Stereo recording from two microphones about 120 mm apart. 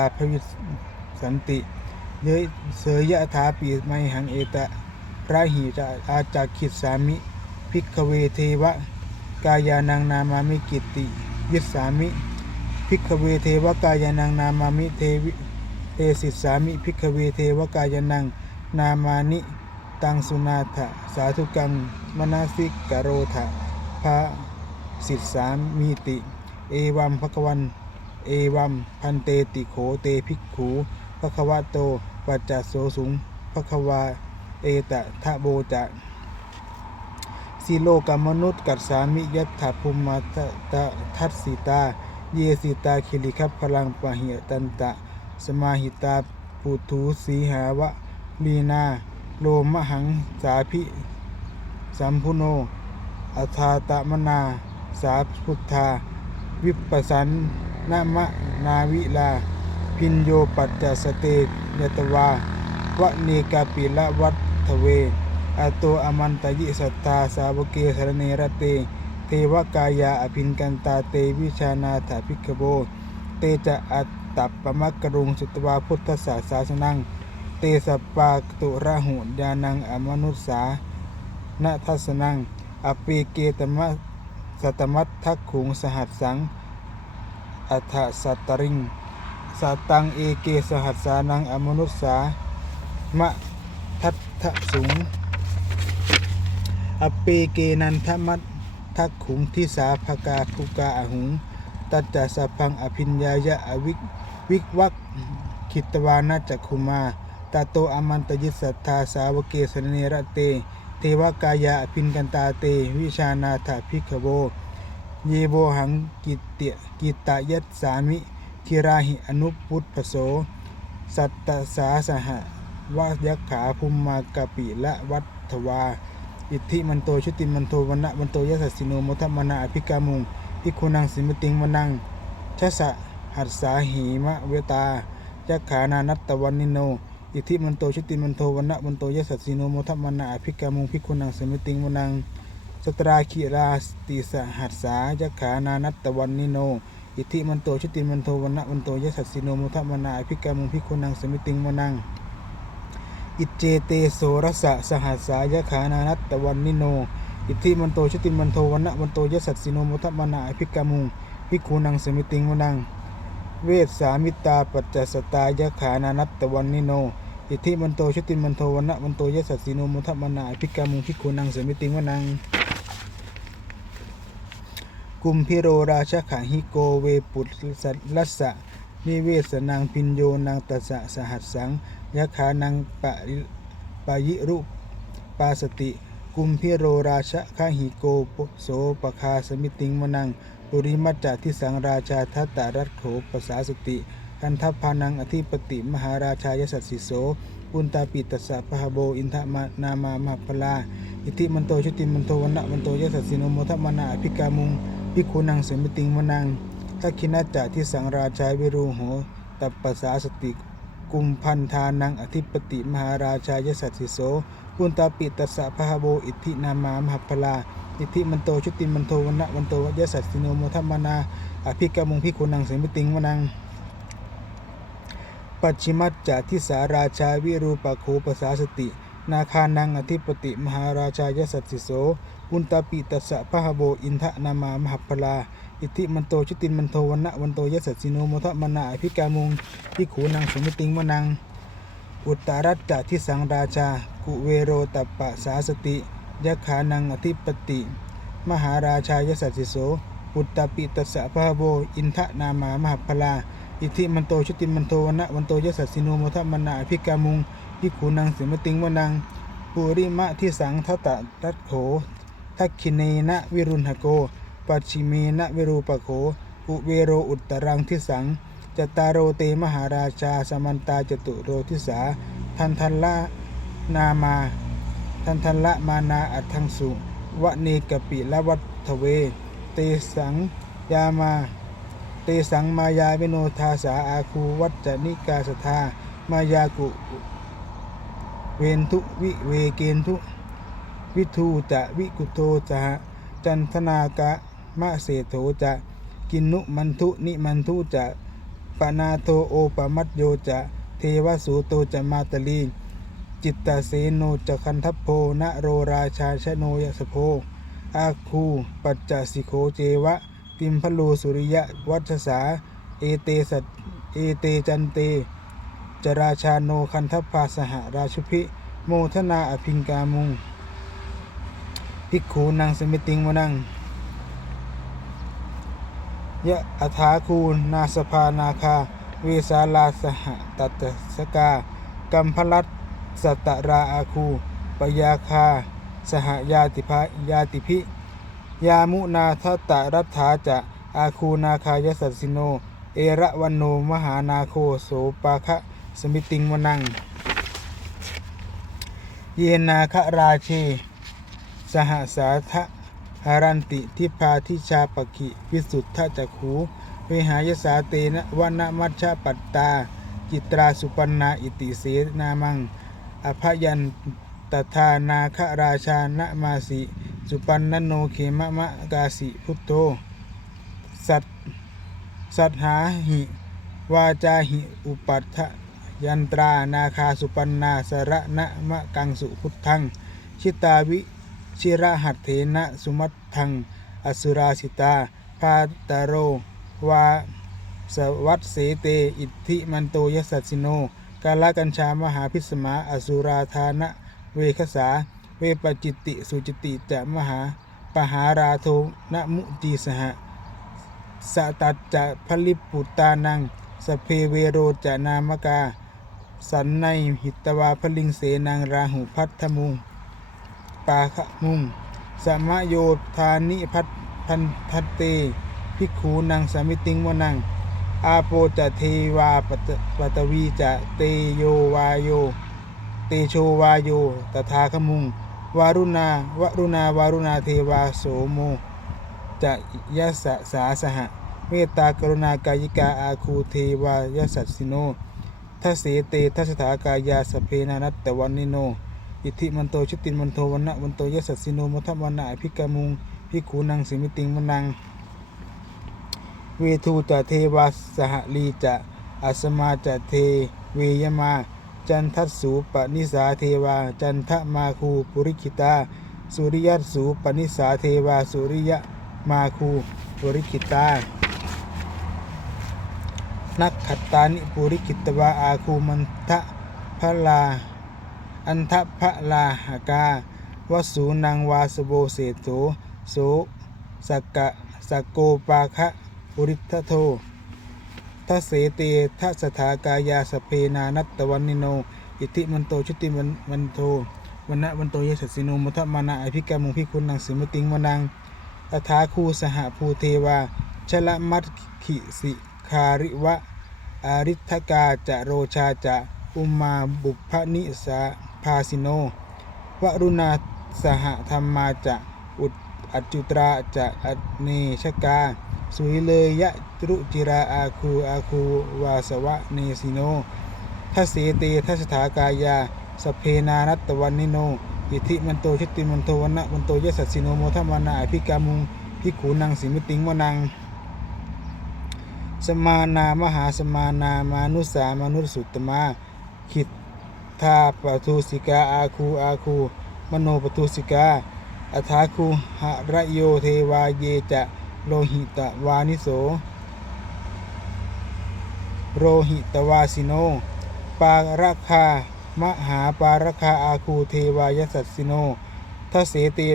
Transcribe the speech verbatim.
ภวิสันติเยเสยยะถาปีไมหังเอตะพระหิจะอาจากขิดสามิภิกขเวเทวะกายานังนามามิกิติยิสสามิภิกขเวเทวกายานังนามามิเทวิเตสิสามิภิกขเวเทวกายานังนามานิตังสุนาถะสาธุกังมนาสิกโรธะภาสิสามิติเอวัมภควันเอวัมพันเตติโขเตภิกขูภควโตปัจจโสสุงภควาเอตะทะโบจะสิโลกมนุษย์กัสสามิยัตถภูมาตตะทัสสิตาเยสิตาคิริคัพพลังปะหิตันตะสมาหิตาปุถุสีหาวะลีนาโลมหังสาภิสัมพุโนอัฏฐาตมนาสาพุทธาวิปัสสันนะมะนาวิลาพินโยปัจจสเตยตวาวะเนกาปิละวัตถเวอโตอมันตยิสัตตาสาวเกสรเนรเตเทวกายาอภินกันตาเตวิชานาถาภิกขโวเตจะอัตตัปปมักกรุงสุตวาพุทธศาสสนังเตสัปปาตุระหุญาณังอมนุสสานะทัสนังอเปเกตมะสัตมัตทักขุงสหัสสังอัฏฐสัตตริงสัตตังเอเกสหัสสานังอมนุสสามะทัตถสุงอเปเกนันทมัตทักขุงทิสาภกาภุกาอหุงตัจจะสัพพังอภิญญายะอวิวิกวักขิตวานาจักขุมาตาโตอมันตยิสัทธาสาวเกสเนระเตเทวกายาอภินกันตาเตวิชานาถาภิกขโวเยโวหังกิตเตกิตายัสสามิทิราหิอนุพุทธโสสัตตสาสหวะยักขาภูมากะปิละวัตถวาอิทธิมันโตชุติมันโทวนะมันโตยัสสิโนโมทมนาอภิกามุงภิกขุนังสิมติงมนังชะสะหัสสาหิมะเวตายักขานานัตตวันนิโนอิทธิมันโตชุติมันโทวนะมันโตยัสสิโนโมทมนาอภิกามุงภิกขุนังสิมติงมนังสตราคิราติสหัสสายักขานานัตตวันนิโนอิทธิมันโตชุติมันโทวนะมันโตยัสสิโนโมทมนาอภิกามุงภิกขุนังสิมติงมนังอิเจเตโสรสะสหัสสายะขานานัตตวันนิโนอิทธิมันโตชุติมันโทวนะมันโตยัสสิโนโมทมนาอภิกามุงภิกขุนังสมิติงมนังเวสสามิตาปัจจสตายะขานานัตตวันนิโนอิทธิมันโตชุติมันโทวนะมันโตยัสสิโนโมทมนาอภิกามุงภิกขุนังสมิติงมนังกุมพิโรราชขะหิโกเวปุตสัตลัสสะนิเวสนางพินโยนางตัสสะสหัสสังยะขานังปะปะยิรุปาสติกุมพิโรราชะคะหิโกโสปคาสมิติงมนังปุริมัจจทิสังราชาทัตตารัตโขปสาสติคันทัพพานังอธิปติมหาราชายสัสสิโสปุณตาปิตัสสะพหโบอินทมานามามหพลาอิทิมันโตชุติมันโทวนะมันโตยัสสิโนโมทมนาอภิกามุงภิกขุนังสมิติงมนังทักขินัจจทิสังราชาวิรูโหตัปปสาสติกุมพันธานังอธิปติมหาราชายสัสสิโสปุณตาปิตัสสะพหโบอิทธินามามหพลาอิทธิมันโตชุติมันโทวนะมันโตยัสสัสสิโนโมทมนาอภิกามุงภิกขุนังสมิติงมนังปัจฉิมัจจทิสาราชาวิรูปโขปสาสตินาคานังอธิปติมหาราชายสัสสิโสปุณตาปิตัสสะพหโบอินทนามามหพลาอิทธิมันโตชุติมันโทวนะวันโตยัสสิโนโมทมนาอภิกามุงภิกขุนังสมิติงมนังอุตตรัจจทิสังราชากุเวโรตัปปะสาสติยักขานังอธิปติมหาราชายสัสสิโสอุตตปิตัสสะพหโบอินทนามามหพลาอิทธิมันโตชุติมันโทวนะวันโตยัสสิโนโมทมนาอภิกามุงภิกขุนังสมิติงมนังปุริมะทิสังทัตตารัตโขทักขิเนนะวิรุณหโกปัจฉิเมนะวิรูปโขอุเวโรอุตตรังทิสังจตารโรเตมหาราชาสมันตาจตุโรทิสาทันทันละนามาทันทันละมานาอัตถังสุวะเนกปิละวัตถเวเตสังยามา เตสังมายาวิโนทาสาอาคูวัจจนิกาสทามายากุเวนทุวิเวเกนทุวิทูจะวิกุโตจะจันทนากะมะเสโถจะกินนุมันทุนิมันทุจะปนาโตโอปมัตโยจะเทวสูโตจะมาตลีจิตตเสโนจะคันทัพโพนะโรราชาชโนยสโพอาคูปัจจสิโขเจวะติมพโลสุริยะวัชสาเอเตสัตเอเตจันเตจราชาโนคันทัพพาสหราชุพิโมทนาอภิงกามุงภิกขุนังสมิติงวนังยะอัฐาคูนาสภานาคาเวสาลาสหตัตสกากัมพลัตสัตตราอาคูปยาคาสหยาติภายาติภิยามุนาทัตตรัฐาจะอาคูนาคายสัสสิโนเอระวันโนมหานาโคโสปาคะสมิติงวนังเยนาคราเชสหสาทะหารันติทิพาทิชาปกิวิสุทธจักขูเวหายสาเตนะวนะมัชฌปัตตาจิตราสุปันนาอิติเสนามังอภยันตถานาคราชานะมาสิสุปันนโนเขมะมะกาสิพุทโธสัตสัทหาหิวาจาหิอุปัฏฐยันตรานาคาสุปันนาสระนะมะกังสุพุทธังชิตาวิชิระหัตเถนะสุมัตถังอสุราสิตาพาตโรวาสวัตเสเตอิทธิมันโตยสัสสิโนกาลกัญชามหาพิสมาอสุราธานะเวคสาเวปจิตติสุจิติจะมหาปหาราโทนะมุจีสหสตัจจะพลิปุตตานังสเพเวโรจะนามกาสันในหิตวาพลิงเสนังราหุพัทธมุงปาคะมุงสมโยธานิพัทพันทัตเตภิกขุนังสมิติงวนังอาโปจะเทวาปัตวีจะเตโยวาโยเตโชวาโยตถาคมุงวารุณาวรุณาวารุณาเทวาโสโมจะยัสสาสหเมตตากรุณากายิกาอาคูเทวายัสสิโนทัสเสเตทัสถากายาสเพนานัตตวันนิโนอิทธิมันโตชุติมันโทวันนะวันโตยัสสิโนมัทวันนะอภิกามุงภิกขุนังสิมิติงวนังเวทูจะเทวาสหลีจะอัสมาจะเทเวยมาจันทัสสูปนิสาเทวาจันทมาคูปุริคิตาสุริยัสสูปนิสาเทวาสุริยะมาคูปุริคิตานักขัตตานิปุริคิตวาอาคูมันทะพะลาอันทะพะลาหากาวสูนังวาสโบเสโตโสสักกะสักโกปาคะปุริทโททัสเสเตทัสถากายาสเพนานัตตวันนิโนอิทธิมันโตชุติมันโทวันนะวันโตยสัสสิโนมัทมานะอภิกามุงภิกขุนังสิมติงวนังอัฏฐาคูสหภูเทวาชละมัตขิสิคาริวะอาริทกาจะโรชาจะอุมาบุพนิสาภาสิโนวรุณาสหธรรมาจะอุอัจจุตราจะอเนชกาสุหิเลยยะรุจิราอาคูอาคูวาสวะเนสิโนทัสเสเตทัสถากายาสเพนานัตตวันนิโนอิทธิมันโตชุติมันโทวันนะวันโตยสัสสิโนโมทมานะอภิกามุงภิกขุนังสิมิติงวนังสมานามหาสมานามานุสามนุสุตตมาขิตธาปทุสิกาอาคูอาคูมโนปทุสิกาอัฏฐาคูหะระโยเทวาเยจะโลหิตวานิโสโรหิตวาสิโนปาราคามหาปาราคาอาคูเทวายัสสิโนทัสเสเต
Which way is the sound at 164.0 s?
30° left (ahead or behind).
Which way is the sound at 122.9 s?
30° left (ahead or behind).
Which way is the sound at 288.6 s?
30° left (ahead or behind).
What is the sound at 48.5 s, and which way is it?
Speech, 30° left (ahead or behind).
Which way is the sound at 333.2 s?
30° left (ahead or behind).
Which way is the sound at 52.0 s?
30° left (ahead or behind).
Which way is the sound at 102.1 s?
30° left (ahead or behind).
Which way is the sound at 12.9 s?
35° left (ahead or behind).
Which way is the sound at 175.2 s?
30° left (ahead or behind).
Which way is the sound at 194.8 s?
35° left (ahead or behind).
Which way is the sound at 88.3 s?
30° left (ahead or behind).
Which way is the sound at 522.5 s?
30° left (ahead or behind).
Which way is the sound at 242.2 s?
30° left (ahead or behind).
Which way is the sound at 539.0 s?
35° left (ahead or behind).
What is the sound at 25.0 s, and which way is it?
Speech, 30° left (ahead or behind).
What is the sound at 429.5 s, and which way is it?
A man's voice, 30° left (ahead or behind).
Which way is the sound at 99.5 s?
30° left (ahead or behind).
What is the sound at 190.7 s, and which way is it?
Speech, 30° left (ahead or behind).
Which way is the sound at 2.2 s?
30° left (ahead or behind).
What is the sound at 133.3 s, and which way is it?
Speech, 30° left (ahead or behind).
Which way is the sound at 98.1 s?
65° left (ahead or behind).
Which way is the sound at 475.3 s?
30° left (ahead or behind).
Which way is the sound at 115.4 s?
35° left (ahead or behind).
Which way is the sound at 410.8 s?
35° left (ahead or behind).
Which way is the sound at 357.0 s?
35° left (ahead or behind).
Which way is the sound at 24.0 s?
30° left (ahead or behind).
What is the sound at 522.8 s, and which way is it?
Speech, 35° left (ahead or behind).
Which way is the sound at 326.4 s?
25° left (ahead or behind).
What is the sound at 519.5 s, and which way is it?
Speech, 30° left (ahead or behind).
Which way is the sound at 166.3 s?
25° left (ahead or behind).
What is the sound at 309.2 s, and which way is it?
A man's voice, 30° left (ahead or behind).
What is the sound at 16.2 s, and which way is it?
Speech, 30° left (ahead or behind).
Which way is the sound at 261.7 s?
35° left (ahead or behind).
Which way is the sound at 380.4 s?
30° left (ahead or behind).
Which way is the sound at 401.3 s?
35° left (ahead or behind).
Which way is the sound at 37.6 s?
30° left (ahead or behind).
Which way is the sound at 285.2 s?
30° left (ahead or behind).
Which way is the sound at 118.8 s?
35° left (ahead or behind).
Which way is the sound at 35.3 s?
30° left (ahead or behind).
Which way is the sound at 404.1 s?
35° left (ahead or behind).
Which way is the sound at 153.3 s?
30° left (ahead or behind).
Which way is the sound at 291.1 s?
30° left (ahead or behind).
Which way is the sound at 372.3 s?
35° left (ahead or behind).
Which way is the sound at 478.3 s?
30° left (ahead or behind).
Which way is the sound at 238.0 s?
30° left (ahead or behind).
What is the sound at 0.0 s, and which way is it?
Speech, 30° left (ahead or behind).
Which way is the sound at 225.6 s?
30° left (ahead or behind).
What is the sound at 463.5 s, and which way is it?
Speech, 30° left (ahead or behind).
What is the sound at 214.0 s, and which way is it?
Speech, 30° left (ahead or behind).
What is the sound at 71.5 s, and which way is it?
Speech, 30° left (ahead or behind).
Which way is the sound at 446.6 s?
30° left (ahead or behind).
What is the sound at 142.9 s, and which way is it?
Speech, 35° left (ahead or behind).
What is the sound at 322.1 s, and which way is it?
A man's voice, 30° left (ahead or behind).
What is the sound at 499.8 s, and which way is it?
Speech, 35° left (ahead or behind).